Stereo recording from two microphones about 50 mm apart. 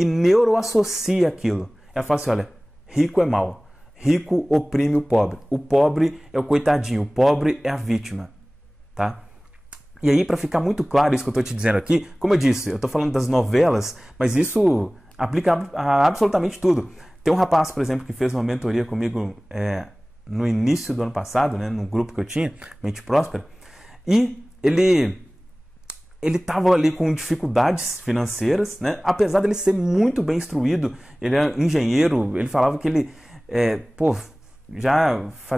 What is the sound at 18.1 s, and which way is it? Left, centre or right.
Speech, centre.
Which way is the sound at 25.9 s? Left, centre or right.
Centre.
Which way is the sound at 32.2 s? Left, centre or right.
Right.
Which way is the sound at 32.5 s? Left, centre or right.
Centre.